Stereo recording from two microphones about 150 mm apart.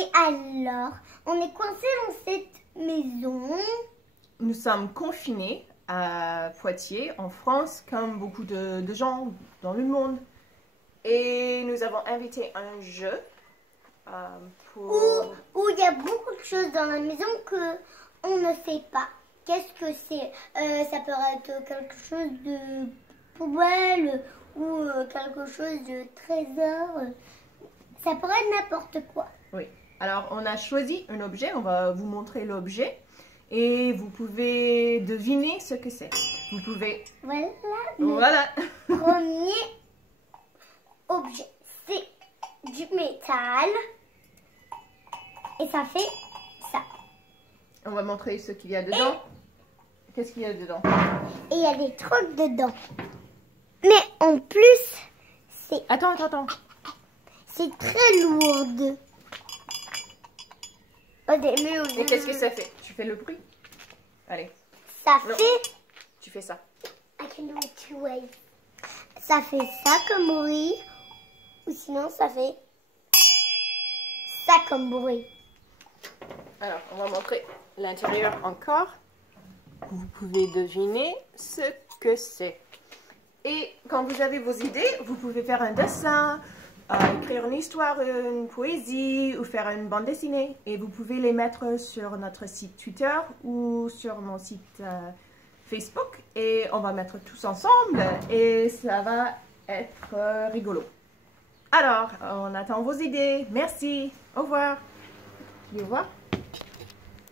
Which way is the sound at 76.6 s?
20° left (ahead or behind).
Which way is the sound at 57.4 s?
20° right (ahead or behind).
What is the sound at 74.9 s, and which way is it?
A woman's voice, 15° right (ahead or behind).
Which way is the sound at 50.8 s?
10° right (ahead or behind).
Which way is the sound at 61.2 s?
10° right (ahead or behind).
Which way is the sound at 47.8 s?
20° left (ahead or behind).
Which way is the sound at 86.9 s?
20° left (ahead or behind).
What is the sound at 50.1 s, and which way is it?
A woman's voice, 20° left (ahead or behind).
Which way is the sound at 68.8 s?
15° right (ahead or behind).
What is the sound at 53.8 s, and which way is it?
A child's voice, 5° right (ahead or behind).